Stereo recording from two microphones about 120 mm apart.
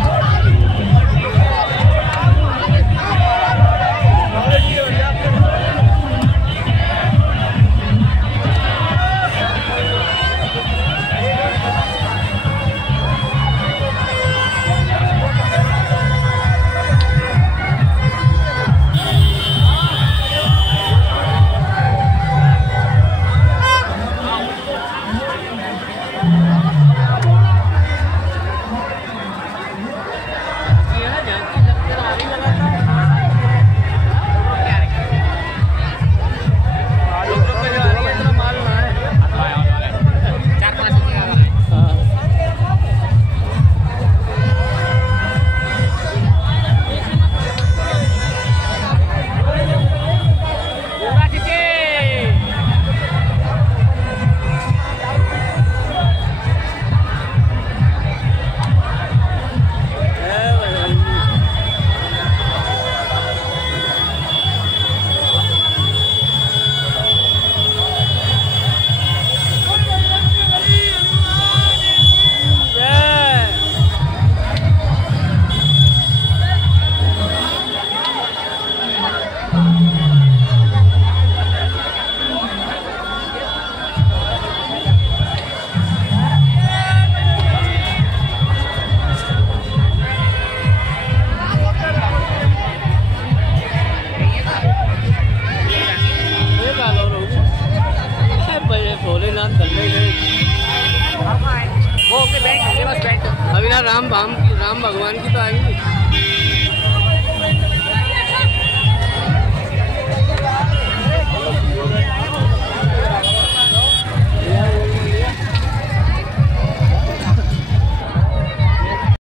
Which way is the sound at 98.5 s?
55° left (ahead or behind).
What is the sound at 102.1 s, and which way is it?
Speech, 35° left (ahead or behind).